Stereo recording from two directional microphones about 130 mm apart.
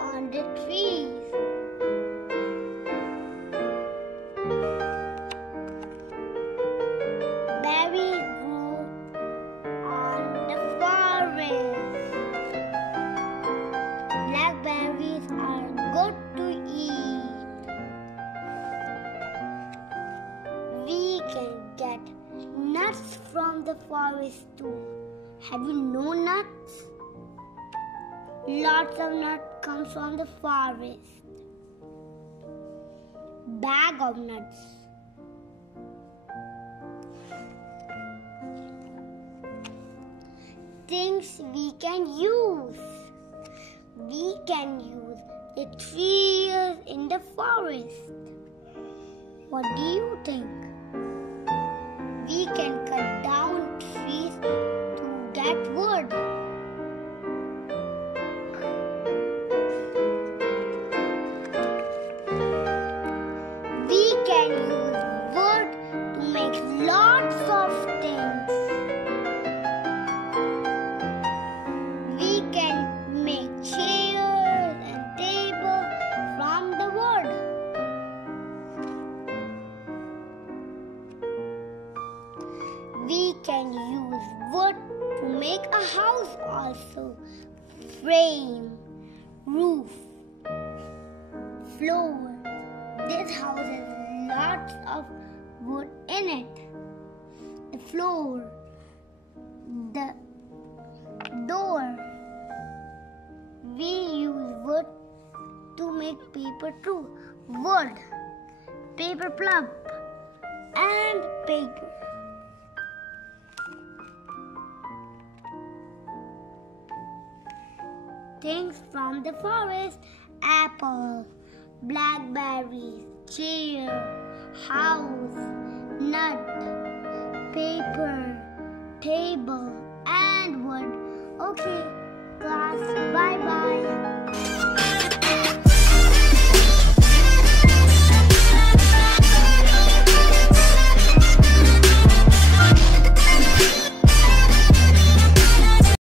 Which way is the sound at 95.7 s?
35° right (ahead or behind).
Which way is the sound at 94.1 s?
70° right (ahead or behind).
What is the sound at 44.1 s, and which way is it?
Music, 50° right (ahead or behind).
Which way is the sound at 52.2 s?
90° right.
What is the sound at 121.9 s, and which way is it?
Music, 35° right (ahead or behind).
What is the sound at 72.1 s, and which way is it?
Music, 75° right (ahead or behind).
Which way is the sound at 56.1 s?
10° left (ahead or behind).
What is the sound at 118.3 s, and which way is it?
A woman's voice, 40° right (ahead or behind).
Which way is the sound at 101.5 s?
30° right (ahead or behind).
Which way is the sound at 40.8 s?
55° right (ahead or behind).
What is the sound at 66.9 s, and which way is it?
Music, 50° right (ahead or behind).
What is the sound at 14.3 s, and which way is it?
Music, 65° right (ahead or behind).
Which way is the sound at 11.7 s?
10° left (ahead or behind).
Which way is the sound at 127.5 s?
30° right (ahead or behind).